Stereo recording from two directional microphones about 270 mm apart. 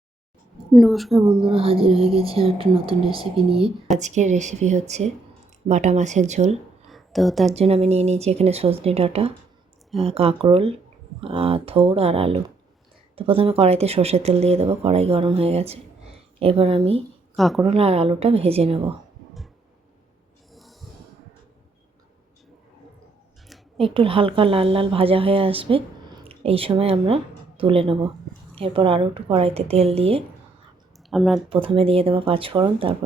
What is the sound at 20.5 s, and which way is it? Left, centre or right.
Snort, centre.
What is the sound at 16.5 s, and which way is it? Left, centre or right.
A woman's voice, right.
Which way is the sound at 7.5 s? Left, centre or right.
Right.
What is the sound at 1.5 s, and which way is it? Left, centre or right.
Speech, right.